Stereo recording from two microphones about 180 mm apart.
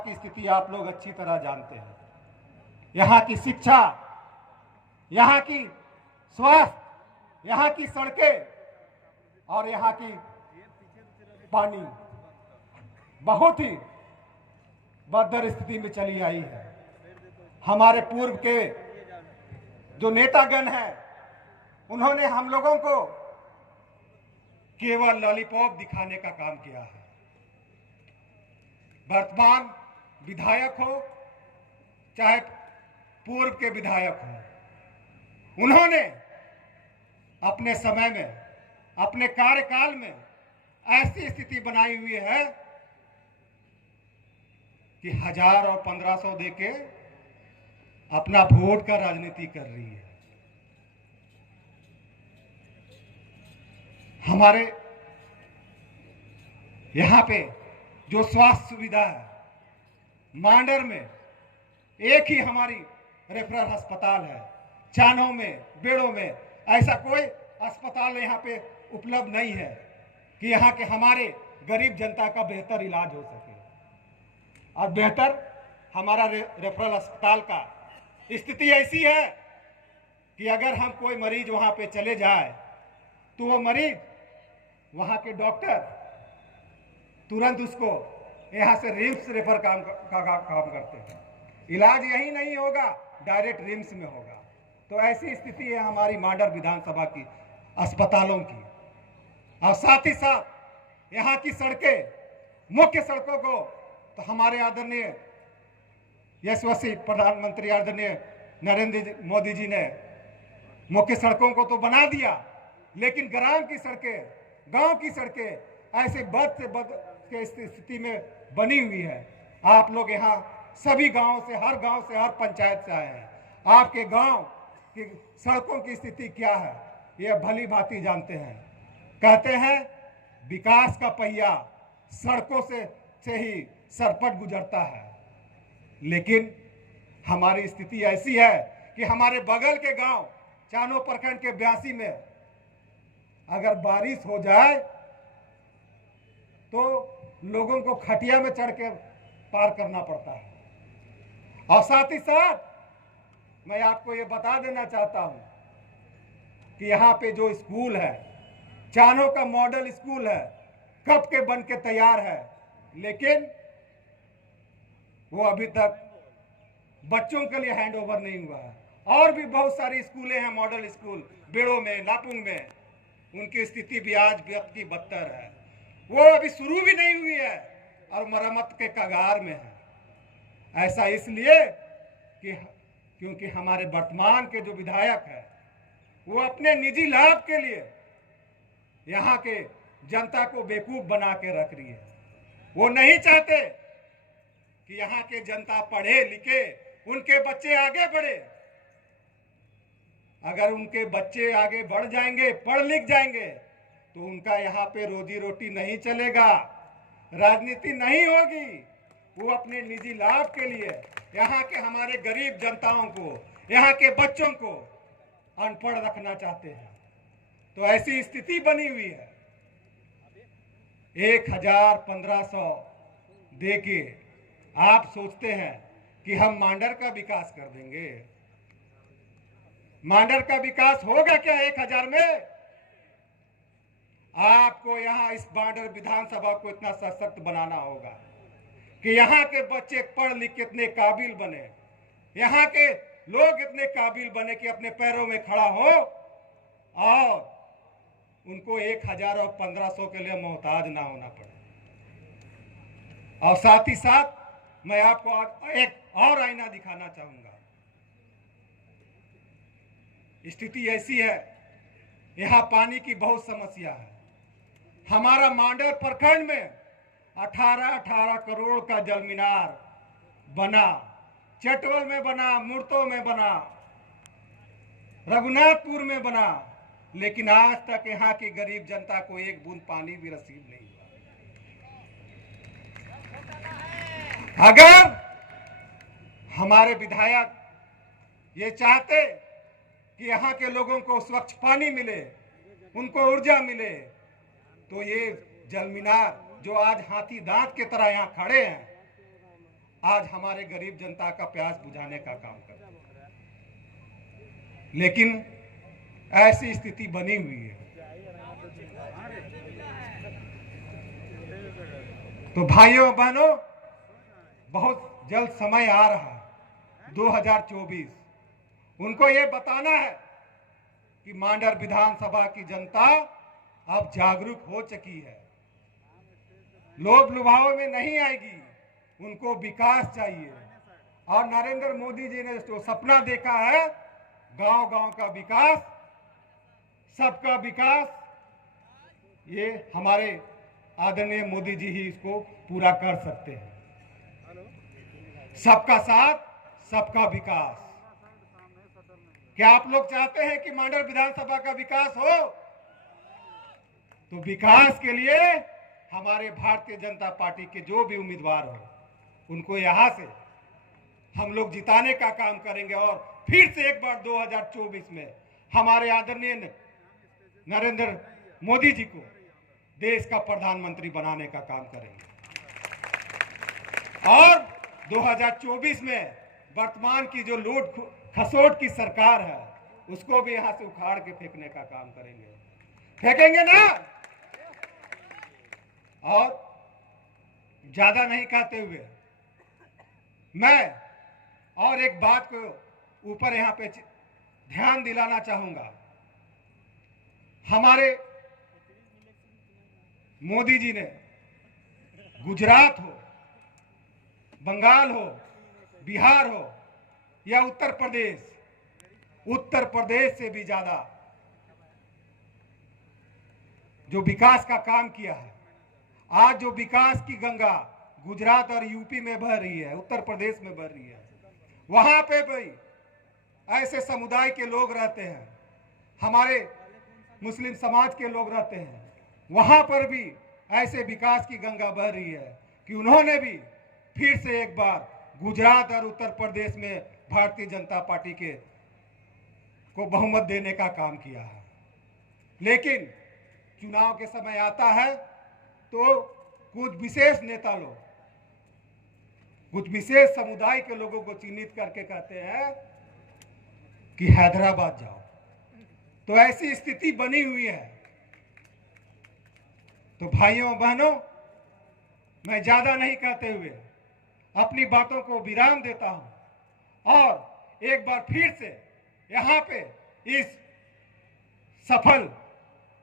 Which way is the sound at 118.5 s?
55° left (ahead or behind).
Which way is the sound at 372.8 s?
70° right (ahead or behind).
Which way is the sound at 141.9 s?
55° left (ahead or behind).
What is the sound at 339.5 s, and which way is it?
A man's voice, 50° left (ahead or behind).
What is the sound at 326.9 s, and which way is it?
A man's voice, 55° left (ahead or behind).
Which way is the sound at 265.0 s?
55° left (ahead or behind).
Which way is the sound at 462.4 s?
55° left (ahead or behind).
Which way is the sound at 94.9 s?
60° left (ahead or behind).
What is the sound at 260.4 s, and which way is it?
A man's voice, 55° left (ahead or behind).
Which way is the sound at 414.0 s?
55° left (ahead or behind).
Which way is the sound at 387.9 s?
55° left (ahead or behind).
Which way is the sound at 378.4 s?
50° left (ahead or behind).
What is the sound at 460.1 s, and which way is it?
A man's voice, 55° left (ahead or behind).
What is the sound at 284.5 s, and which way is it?
A man's voice, 60° left (ahead or behind).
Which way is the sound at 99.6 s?
55° left (ahead or behind).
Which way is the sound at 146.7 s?
55° left (ahead or behind).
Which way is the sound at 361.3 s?
50° left (ahead or behind).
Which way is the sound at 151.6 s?
55° left (ahead or behind).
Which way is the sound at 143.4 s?
55° left (ahead or behind).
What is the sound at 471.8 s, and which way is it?
A man's voice, 55° left (ahead or behind).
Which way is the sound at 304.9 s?
55° left (ahead or behind).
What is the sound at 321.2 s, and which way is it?
A man's voice, 55° left (ahead or behind).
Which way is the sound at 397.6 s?
55° left (ahead or behind).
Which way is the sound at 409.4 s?
55° left (ahead or behind).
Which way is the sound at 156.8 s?
55° left (ahead or behind).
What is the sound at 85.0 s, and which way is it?
A man's voice, 55° left (ahead or behind).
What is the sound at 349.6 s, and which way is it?
A man's voice, 50° left (ahead or behind).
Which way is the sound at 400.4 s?
50° left (ahead or behind).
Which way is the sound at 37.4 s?
55° left (ahead or behind).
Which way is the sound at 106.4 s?
55° left (ahead or behind).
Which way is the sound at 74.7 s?
35° left (ahead or behind).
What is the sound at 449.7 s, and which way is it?
A man's voice, 55° left (ahead or behind).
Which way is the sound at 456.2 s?
55° left (ahead or behind).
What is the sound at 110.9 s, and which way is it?
A man's voice, 55° left (ahead or behind).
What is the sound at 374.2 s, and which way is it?
A man's voice, 50° left (ahead or behind).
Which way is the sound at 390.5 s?
55° left (ahead or behind).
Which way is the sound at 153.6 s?
55° left (ahead or behind).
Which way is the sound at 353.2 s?
50° right (ahead or behind).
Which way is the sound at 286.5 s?
60° left (ahead or behind).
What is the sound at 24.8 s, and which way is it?
A man's voice, 40° left (ahead or behind).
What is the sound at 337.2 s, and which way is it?
A man's voice, 50° left (ahead or behind).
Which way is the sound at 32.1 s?
55° left (ahead or behind).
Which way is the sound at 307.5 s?
55° left (ahead or behind).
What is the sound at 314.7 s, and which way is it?
A man's voice, 55° left (ahead or behind).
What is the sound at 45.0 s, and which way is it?
A man's voice, 55° left (ahead or behind).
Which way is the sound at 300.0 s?
60° left (ahead or behind).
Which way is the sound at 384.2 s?
75° right (ahead or behind).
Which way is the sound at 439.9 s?
55° left (ahead or behind).